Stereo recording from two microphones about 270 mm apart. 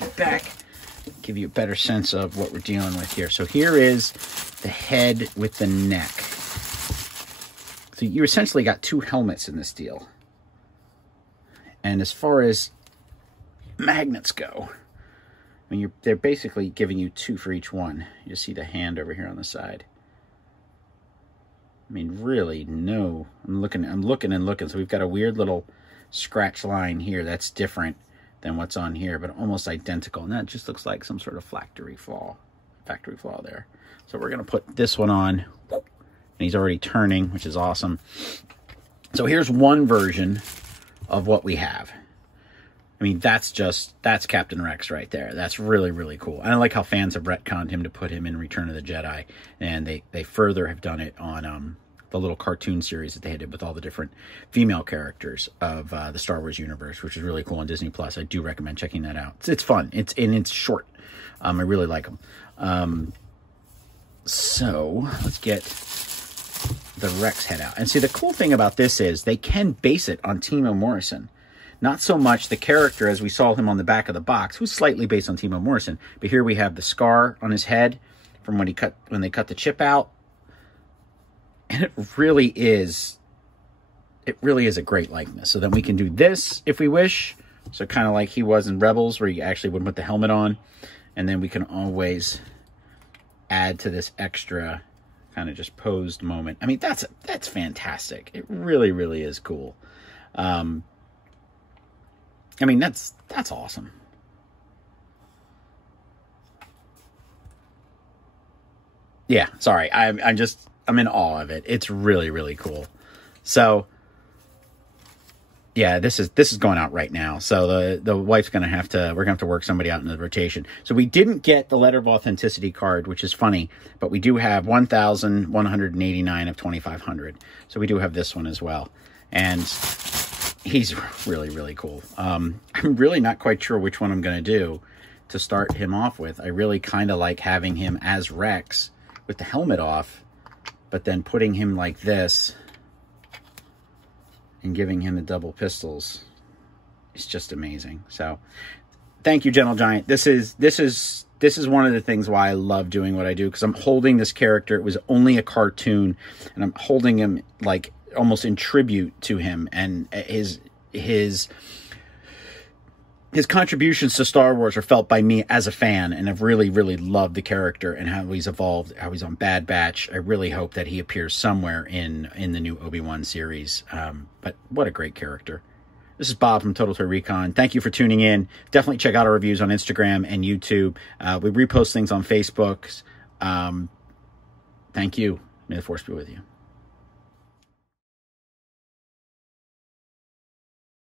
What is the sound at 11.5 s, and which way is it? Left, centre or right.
Speech, centre.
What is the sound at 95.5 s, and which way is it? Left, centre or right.
Speech, centre.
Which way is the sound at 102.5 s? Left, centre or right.
Centre.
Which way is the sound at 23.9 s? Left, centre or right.
Centre.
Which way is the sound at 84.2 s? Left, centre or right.
Centre.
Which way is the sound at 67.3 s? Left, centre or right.
Centre.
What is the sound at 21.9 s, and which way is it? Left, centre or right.
Speech, centre.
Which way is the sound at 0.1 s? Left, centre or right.
Centre.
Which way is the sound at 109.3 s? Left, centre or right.
Centre.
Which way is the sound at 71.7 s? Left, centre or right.
Centre.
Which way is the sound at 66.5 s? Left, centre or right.
Centre.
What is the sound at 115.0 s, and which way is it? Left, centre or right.
Speech, centre.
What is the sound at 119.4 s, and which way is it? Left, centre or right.
Speech, centre.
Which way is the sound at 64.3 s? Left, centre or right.
Centre.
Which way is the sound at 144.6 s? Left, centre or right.
Centre.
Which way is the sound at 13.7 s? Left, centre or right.
Centre.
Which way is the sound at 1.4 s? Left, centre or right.
Centre.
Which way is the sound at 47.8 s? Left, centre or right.
Centre.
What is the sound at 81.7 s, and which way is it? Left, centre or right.
Speech, centre.